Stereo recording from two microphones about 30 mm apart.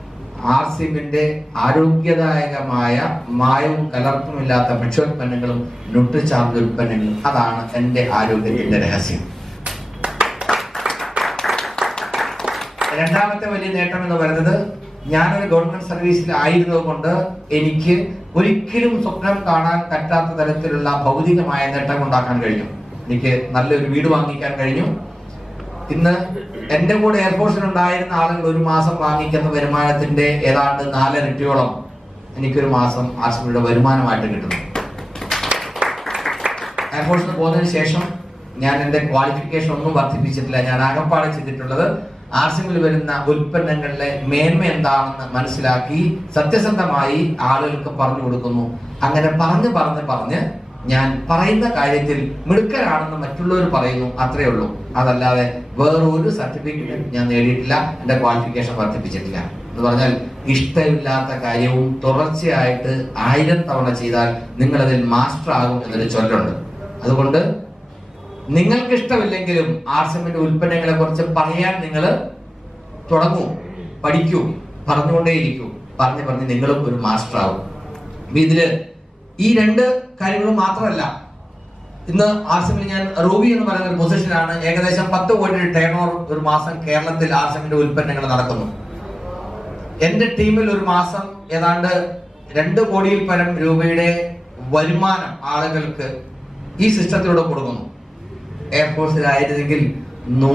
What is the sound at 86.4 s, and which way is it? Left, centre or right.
A man's voice, left.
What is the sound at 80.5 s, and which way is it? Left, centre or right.
A man's voice, centre.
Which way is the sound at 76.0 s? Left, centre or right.
Left.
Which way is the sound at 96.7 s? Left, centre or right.
Centre.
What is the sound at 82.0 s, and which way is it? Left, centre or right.
A man's voice, centre.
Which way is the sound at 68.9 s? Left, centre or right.
Centre.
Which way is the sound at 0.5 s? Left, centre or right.
Centre.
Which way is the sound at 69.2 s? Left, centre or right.
Centre.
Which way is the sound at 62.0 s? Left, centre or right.
Centre.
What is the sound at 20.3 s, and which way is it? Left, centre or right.
Speech, centre.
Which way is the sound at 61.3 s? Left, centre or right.
Centre.